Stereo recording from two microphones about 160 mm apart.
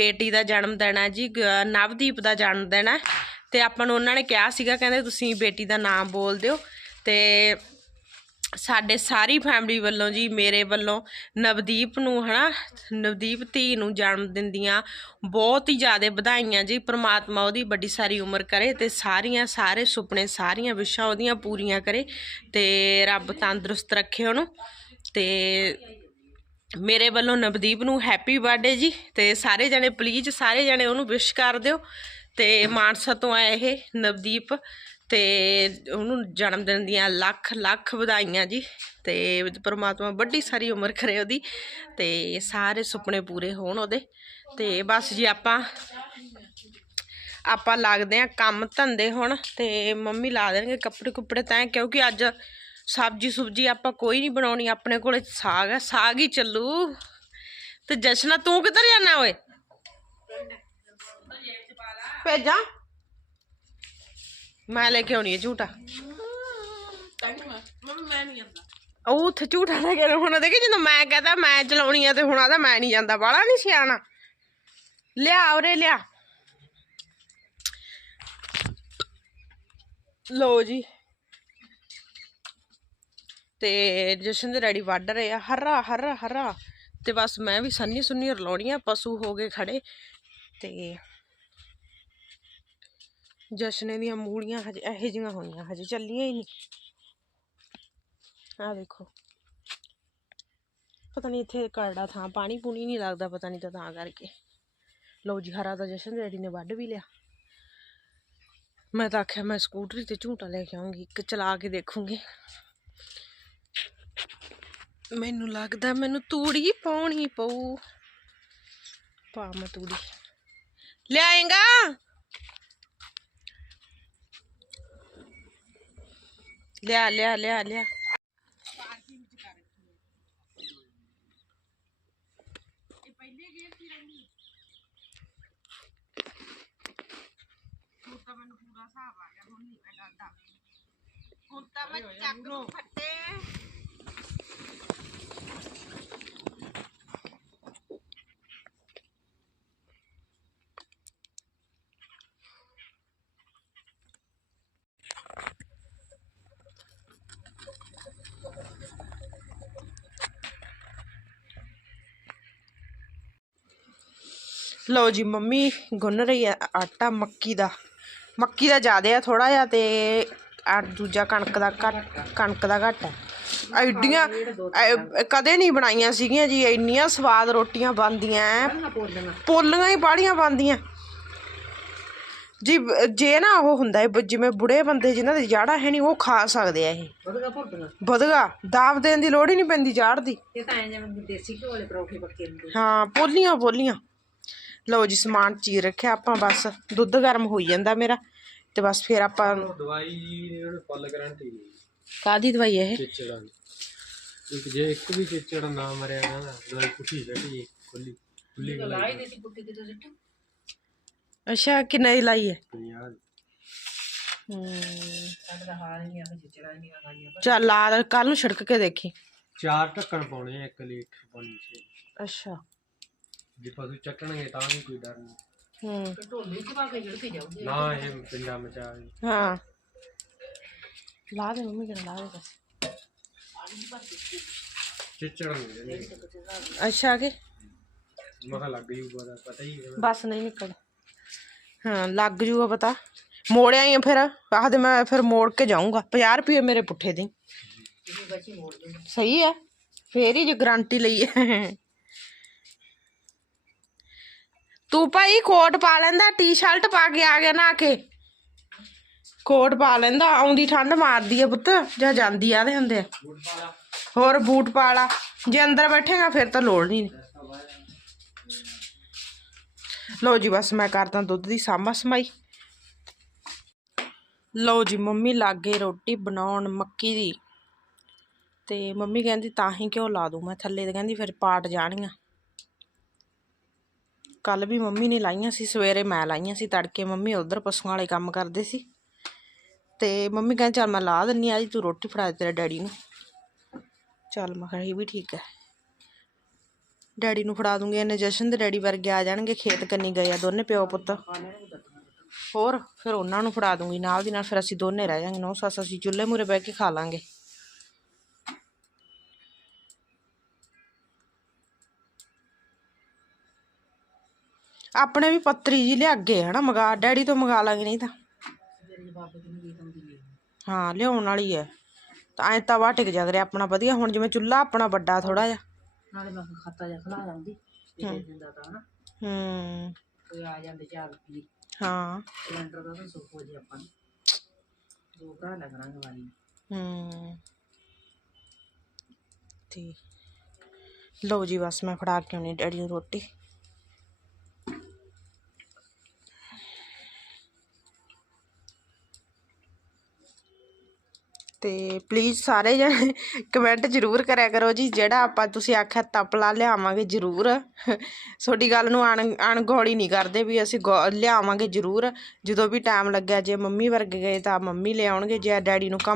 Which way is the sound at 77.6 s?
5° left (ahead or behind).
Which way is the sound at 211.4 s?
25° left (ahead or behind).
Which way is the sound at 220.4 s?
Centre (ahead or behind).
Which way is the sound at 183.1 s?
Centre (ahead or behind).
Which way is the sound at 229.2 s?
30° left (ahead or behind).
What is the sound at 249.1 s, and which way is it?
Speech, 25° left (ahead or behind).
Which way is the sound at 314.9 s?
10° left (ahead or behind).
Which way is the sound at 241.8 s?
10° left (ahead or behind).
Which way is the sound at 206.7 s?
45° left (ahead or behind).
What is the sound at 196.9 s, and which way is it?
Speech, 15° left (ahead or behind).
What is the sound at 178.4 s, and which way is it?
Speech, centre (ahead or behind).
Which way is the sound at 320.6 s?
10° left (ahead or behind).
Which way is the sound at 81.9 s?
15° right (ahead or behind).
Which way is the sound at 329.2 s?
15° left (ahead or behind).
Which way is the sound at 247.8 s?
30° left (ahead or behind).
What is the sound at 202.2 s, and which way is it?
Speech, 25° left (ahead or behind).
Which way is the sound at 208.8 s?
45° left (ahead or behind).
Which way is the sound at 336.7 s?
10° left (ahead or behind).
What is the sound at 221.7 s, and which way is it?
Speech, 30° left (ahead or behind).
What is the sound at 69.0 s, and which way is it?
Speech, 10° left (ahead or behind).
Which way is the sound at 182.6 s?
Centre (ahead or behind).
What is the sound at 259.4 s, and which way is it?
A woman's voice, 35° left (ahead or behind).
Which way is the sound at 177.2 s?
20° left (ahead or behind).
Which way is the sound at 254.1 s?
10° left (ahead or behind).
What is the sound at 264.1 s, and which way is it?
Speech, 20° left (ahead or behind).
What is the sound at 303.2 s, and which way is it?
A woman's voice, 15° left (ahead or behind).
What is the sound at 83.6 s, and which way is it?
Speech, 5° left (ahead or behind).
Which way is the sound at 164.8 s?
5° left (ahead or behind).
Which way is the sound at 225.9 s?
25° left (ahead or behind).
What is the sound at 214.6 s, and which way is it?
Dishes, 45° left (ahead or behind).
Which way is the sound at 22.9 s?
Centre (ahead or behind).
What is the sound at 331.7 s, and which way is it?
Speech, 15° left (ahead or behind).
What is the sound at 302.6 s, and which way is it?
Speech, 25° left (ahead or behind).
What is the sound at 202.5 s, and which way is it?
Speech, 5° left (ahead or behind).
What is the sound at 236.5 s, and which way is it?
Speech, 15° left (ahead or behind).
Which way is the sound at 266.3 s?
10° left (ahead or behind).